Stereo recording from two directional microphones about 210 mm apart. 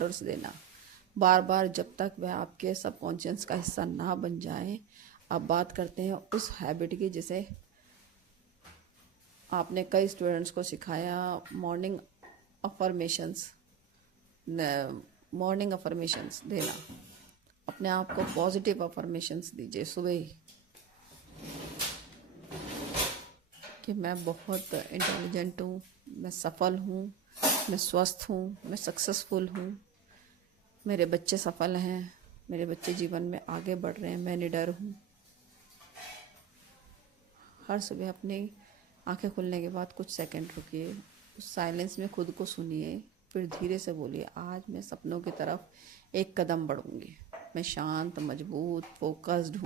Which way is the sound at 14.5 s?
40° right (ahead or behind).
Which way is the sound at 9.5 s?
40° right (ahead or behind).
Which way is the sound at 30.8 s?
45° right (ahead or behind).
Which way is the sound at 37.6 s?
40° right (ahead or behind).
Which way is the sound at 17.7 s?
45° right (ahead or behind).